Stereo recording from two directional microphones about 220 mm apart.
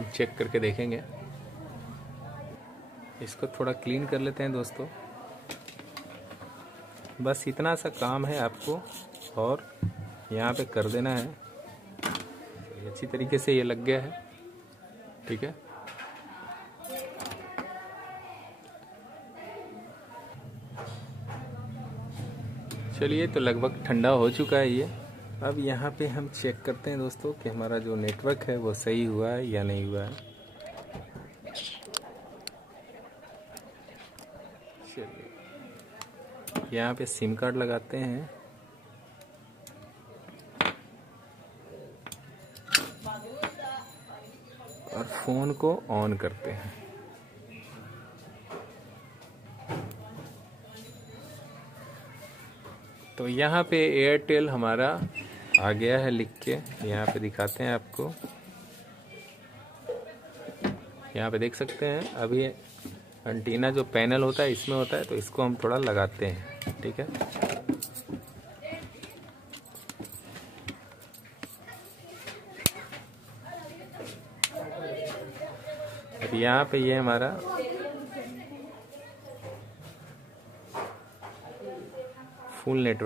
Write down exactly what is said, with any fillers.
Check करके देखेंगे। इसको थोड़ा क्लीन कर लेते हैं दोस्तों। बस इतना सा काम है आपको और यहाँ पे कर देना है। अच्छी तरीके से ये लग गया है, ठीक है। चलिए, तो लगभग ठंडा हो चुका है ये। अब यहाँ पे हम चेक करते हैं दोस्तों कि हमारा जो नेटवर्क है वो सही हुआ है या नहीं हुआ है। चलिए, यहाँ पे सिम कार्ड लगाते हैं। और फोन को ऑन करते हैं। तो यहाँ पे एयरटेल हमारा आ गया है लिख के। यहाँ पे दिखाते हैं आपको, यहाँ पे देख सकते हैं। अभी एंटीना जो पैनल होता है इसमें होता है, तो इसको हम थोड़ा लगाते हैं, ठीक है। अब यहाँ पे ये हमारा फुल नेटवर्क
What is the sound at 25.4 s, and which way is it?
Speech, 10° left (ahead or behind).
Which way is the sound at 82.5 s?
10° right (ahead or behind).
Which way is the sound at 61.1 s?
5° right (ahead or behind).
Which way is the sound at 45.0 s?
20° right (ahead or behind).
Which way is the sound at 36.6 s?
5° right (ahead or behind).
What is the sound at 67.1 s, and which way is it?
Speech, 40° right (ahead or behind).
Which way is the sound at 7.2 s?
10° right (ahead or behind).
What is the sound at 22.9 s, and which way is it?
Speech, centre (ahead or behind).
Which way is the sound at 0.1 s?
Centre (ahead or behind).